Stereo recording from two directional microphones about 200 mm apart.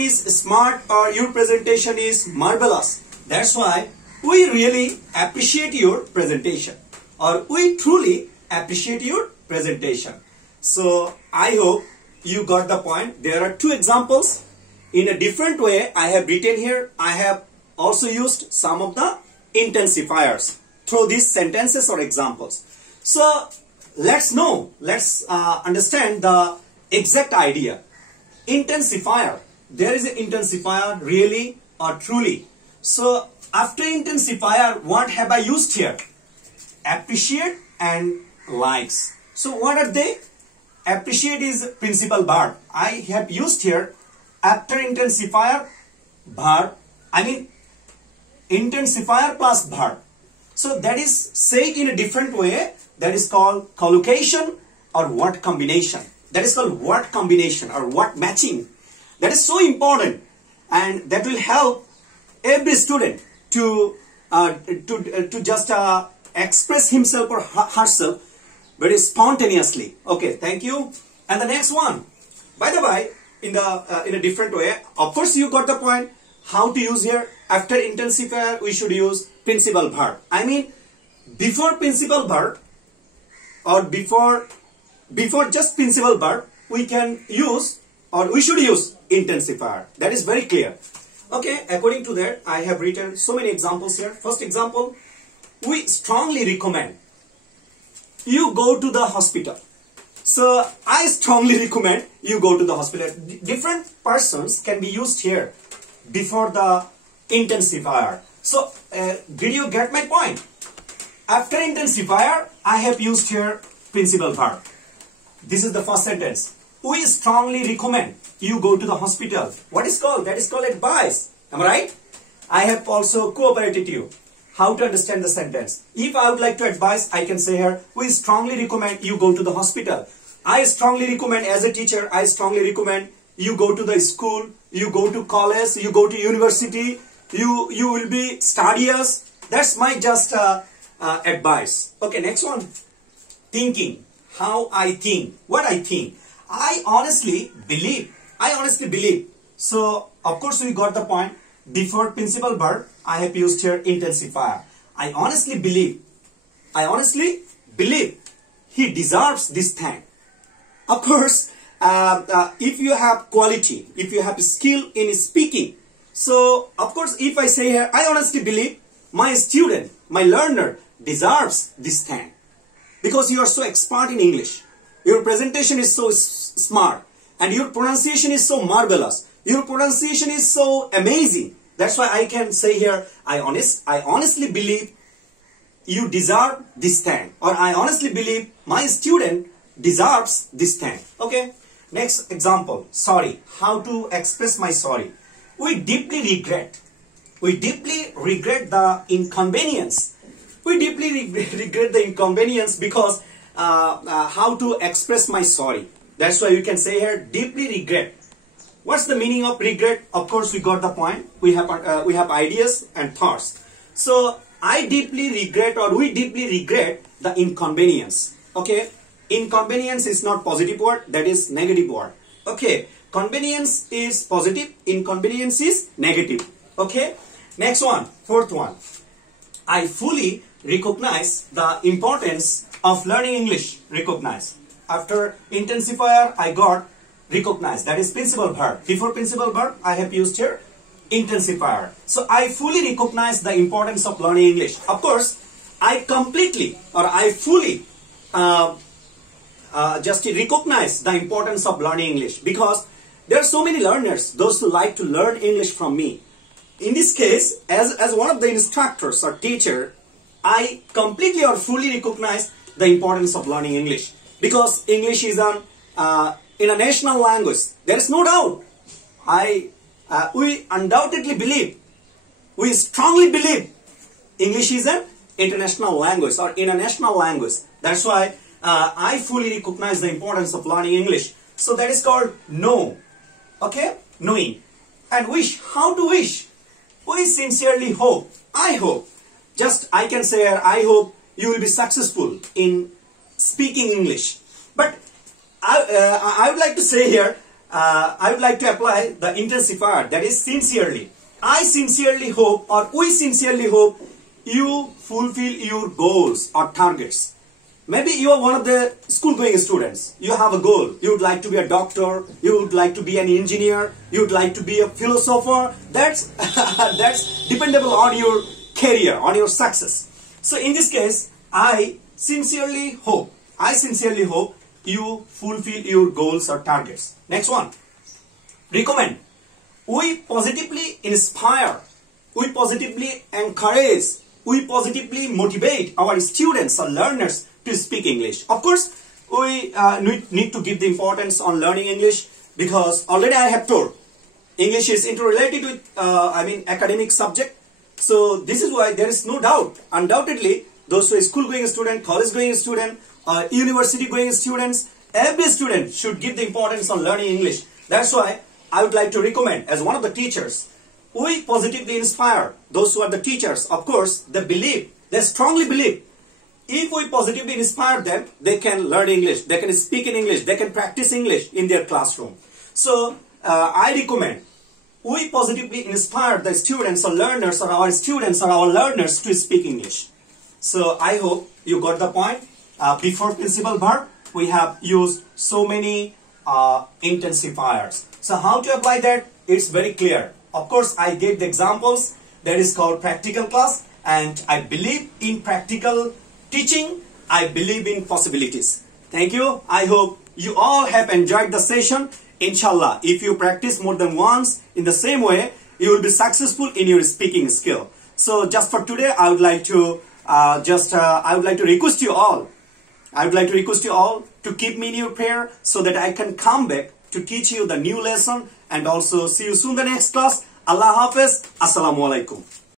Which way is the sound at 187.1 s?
15° left (ahead or behind).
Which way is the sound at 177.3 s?
20° left (ahead or behind).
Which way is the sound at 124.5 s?
20° left (ahead or behind).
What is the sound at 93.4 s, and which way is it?
Speech, 25° left (ahead or behind).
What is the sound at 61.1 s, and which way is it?
A man's voice, 5° left (ahead or behind).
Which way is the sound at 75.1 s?
20° left (ahead or behind).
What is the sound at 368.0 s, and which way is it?
Speech, 25° left (ahead or behind).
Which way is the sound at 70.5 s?
Centre (ahead or behind).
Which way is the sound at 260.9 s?
20° left (ahead or behind).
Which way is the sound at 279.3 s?
15° left (ahead or behind).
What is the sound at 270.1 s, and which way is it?
Speech, 20° left (ahead or behind).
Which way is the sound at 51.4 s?
20° left (ahead or behind).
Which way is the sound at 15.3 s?
25° left (ahead or behind).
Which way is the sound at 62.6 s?
15° left (ahead or behind).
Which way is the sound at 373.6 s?
25° left (ahead or behind).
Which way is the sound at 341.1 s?
25° left (ahead or behind).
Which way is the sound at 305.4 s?
15° left (ahead or behind).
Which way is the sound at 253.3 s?
25° left (ahead or behind).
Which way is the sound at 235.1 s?
20° left (ahead or behind).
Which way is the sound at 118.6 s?
10° left (ahead or behind).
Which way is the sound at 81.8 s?
20° left (ahead or behind).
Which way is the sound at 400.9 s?
10° left (ahead or behind).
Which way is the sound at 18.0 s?
25° left (ahead or behind).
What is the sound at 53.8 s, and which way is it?
Speech, 10° left (ahead or behind).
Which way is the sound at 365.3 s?
25° left (ahead or behind).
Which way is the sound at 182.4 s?
15° left (ahead or behind).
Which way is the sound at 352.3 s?
25° left (ahead or behind).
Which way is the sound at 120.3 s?
25° left (ahead or behind).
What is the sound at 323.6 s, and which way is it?
Speech, 20° left (ahead or behind).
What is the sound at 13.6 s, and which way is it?
Speech, 30° left (ahead or behind).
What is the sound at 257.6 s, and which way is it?
Speech, 25° left (ahead or behind).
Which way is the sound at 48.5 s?
10° left (ahead or behind).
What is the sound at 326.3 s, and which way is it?
Speech, 15° left (ahead or behind).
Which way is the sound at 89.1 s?
20° left (ahead or behind).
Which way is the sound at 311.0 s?
20° left (ahead or behind).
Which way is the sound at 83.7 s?
25° left (ahead or behind).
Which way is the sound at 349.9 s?
25° left (ahead or behind).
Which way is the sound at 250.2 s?
25° left (ahead or behind).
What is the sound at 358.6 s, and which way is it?
Speech, 20° left (ahead or behind).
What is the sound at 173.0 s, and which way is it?
Speech, 20° left (ahead or behind).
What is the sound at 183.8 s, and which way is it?
Speech, 20° left (ahead or behind).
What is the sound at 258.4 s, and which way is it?
Speech, 25° left (ahead or behind).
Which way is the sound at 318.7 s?
20° left (ahead or behind).